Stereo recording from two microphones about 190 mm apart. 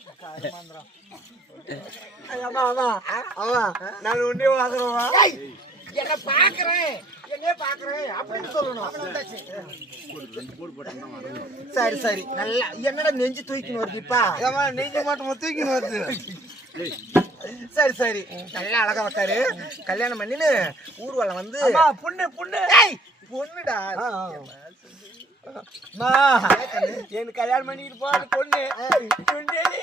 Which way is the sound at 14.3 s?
Centre (ahead or behind).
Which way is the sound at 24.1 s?
5° right (ahead or behind).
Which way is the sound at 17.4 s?
10° left (ahead or behind).